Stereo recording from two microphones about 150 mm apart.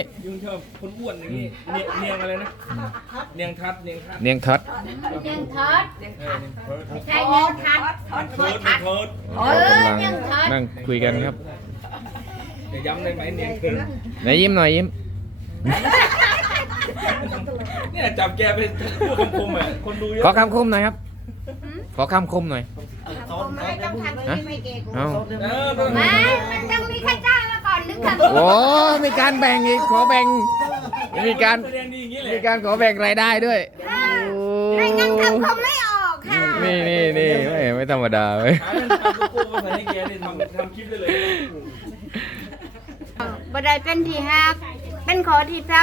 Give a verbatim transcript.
ยุ่งชอบคนอ้วนอย่างนี้เนียงเนียงอะไรนะเนียงทัดเนียงทัดเนียงทัดเนียงทัดไม่ใช่เนียงทัดเทิดเทิดเออเนียงทัดนั่งคุยกันครับจะย้ำได้ไหมเนียงเทิดไหนยิ้มหน่อยยิ้มเนี่ยจับแกไปพูดคำคมอ่ะคนดูเยอะขอคำคมหน่อยครับขอคำคมหน่อยไม่ต้องทำที่ไม่เก่งไม่มันต้องมีค่าจ้างมาก่อนนึกถึงโอ้มีการแบ่งอีกขอแบ่งมีการมีการขอแบ่งรายได้ด้วยไม่งั้นคำคมไม่ออกค่ะนี่นี่นี่ไม่ไม่ธรรมดาเว้ยบันไดเป็นที่หักเป็นขอที่พัก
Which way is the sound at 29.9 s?
10° left (ahead or behind).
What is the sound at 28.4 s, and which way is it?
Speech, 25° left (ahead or behind).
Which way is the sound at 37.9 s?
5° left (ahead or behind).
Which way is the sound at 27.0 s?
5° left (ahead or behind).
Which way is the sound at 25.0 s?
5° left (ahead or behind).